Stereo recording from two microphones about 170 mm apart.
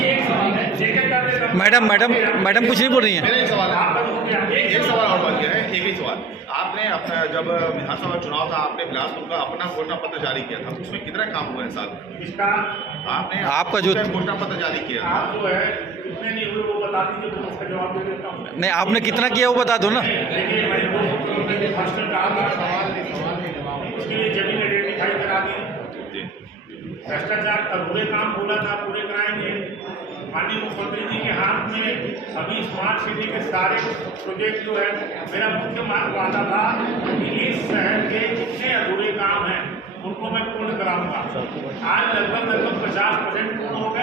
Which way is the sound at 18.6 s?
15° left (ahead or behind).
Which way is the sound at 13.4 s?
15° left (ahead or behind).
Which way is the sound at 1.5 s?
20° left (ahead or behind).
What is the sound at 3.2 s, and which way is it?
A man's voice, 35° left (ahead or behind).